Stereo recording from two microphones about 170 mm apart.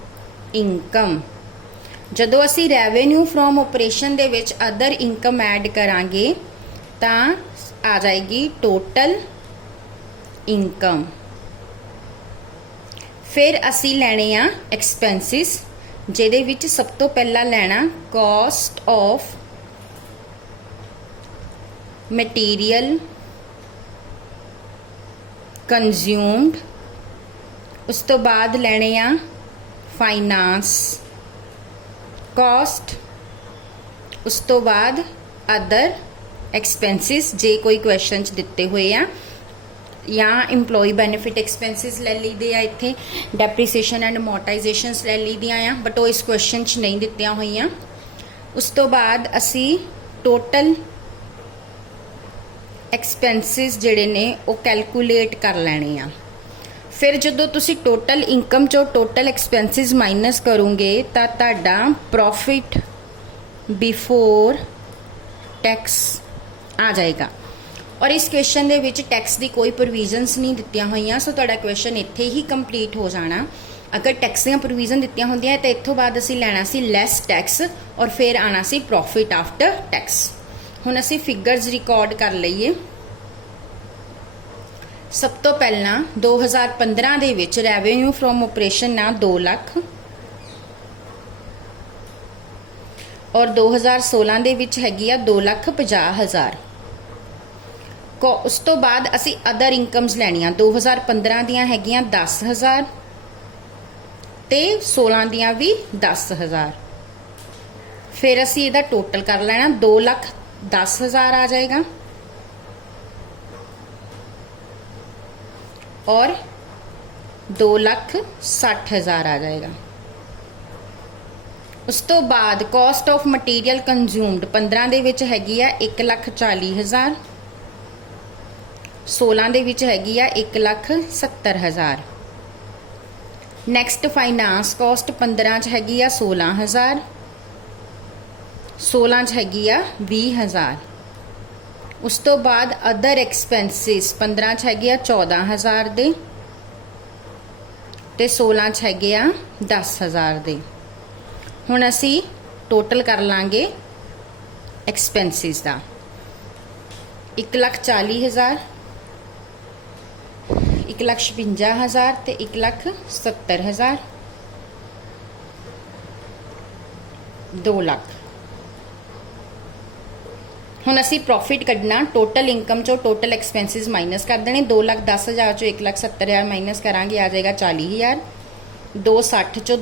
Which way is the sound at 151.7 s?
60° right (ahead or behind).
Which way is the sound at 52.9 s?
55° right (ahead or behind).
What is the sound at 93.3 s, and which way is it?
A woman's voice, 50° right (ahead or behind).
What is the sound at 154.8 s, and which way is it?
A woman's voice, 60° right (ahead or behind).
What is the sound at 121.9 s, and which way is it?
A woman's voice, 55° right (ahead or behind).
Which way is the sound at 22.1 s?
55° right (ahead or behind).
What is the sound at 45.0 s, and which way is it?
A woman's voice, 65° right (ahead or behind).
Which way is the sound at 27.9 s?
55° right (ahead or behind).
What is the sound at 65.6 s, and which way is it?
A woman's voice, 65° right (ahead or behind).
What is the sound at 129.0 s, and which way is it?
A woman's voice, 55° right (ahead or behind).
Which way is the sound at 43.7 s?
50° right (ahead or behind).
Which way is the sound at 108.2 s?
55° right (ahead or behind).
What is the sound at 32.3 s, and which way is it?
A woman's voice, 55° right (ahead or behind).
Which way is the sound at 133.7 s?
60° right (ahead or behind).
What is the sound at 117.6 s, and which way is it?
A woman's voice, 55° right (ahead or behind).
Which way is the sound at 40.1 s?
60° right (ahead or behind).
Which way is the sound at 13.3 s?
55° right (ahead or behind).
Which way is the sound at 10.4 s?
55° right (ahead or behind).